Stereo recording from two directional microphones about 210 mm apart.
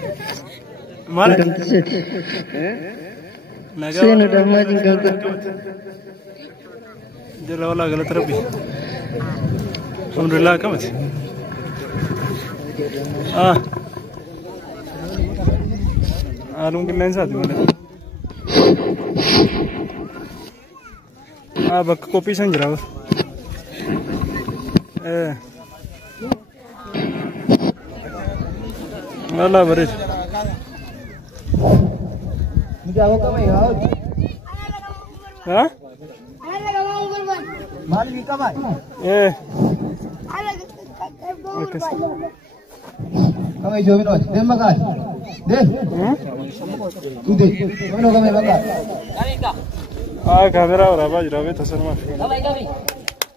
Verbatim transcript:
Mana? Saya udah maju kau. Jalan olah galat terbi. Alhamdulillah kamu sih. Ah, ah mungkin lain saat mana? Ah, bak kopi sanjrau. Eh, Allah beres. Jago kami ya? Hah? Mari ni kami. Eh. Kami jauh ni, deh makan, deh. Tu deh, mana kami makan? Ah, kamera orang apa? Jauh ni, terserah. Kami kami.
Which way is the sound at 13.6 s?
50° left (ahead or behind).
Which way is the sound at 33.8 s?
50° left (ahead or behind).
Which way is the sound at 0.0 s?
45° left (ahead or behind).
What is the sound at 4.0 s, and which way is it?
A man's voice, 50° left (ahead or behind).